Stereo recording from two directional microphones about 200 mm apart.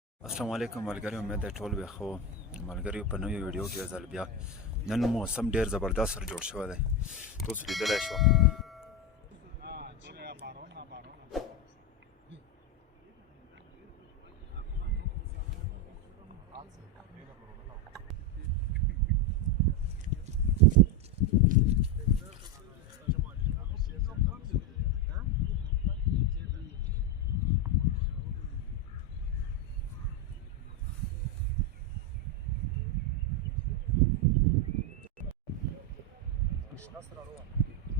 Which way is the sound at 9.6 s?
55° right (ahead or behind).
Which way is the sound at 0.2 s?
5° right (ahead or behind).